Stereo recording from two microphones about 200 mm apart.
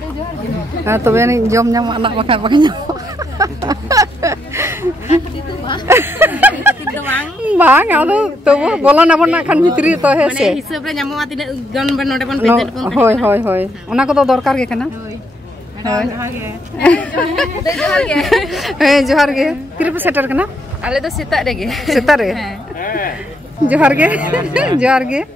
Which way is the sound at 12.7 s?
Centre (ahead or behind).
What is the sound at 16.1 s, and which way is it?
Speech, 10° right (ahead or behind).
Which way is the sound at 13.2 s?
10° right (ahead or behind).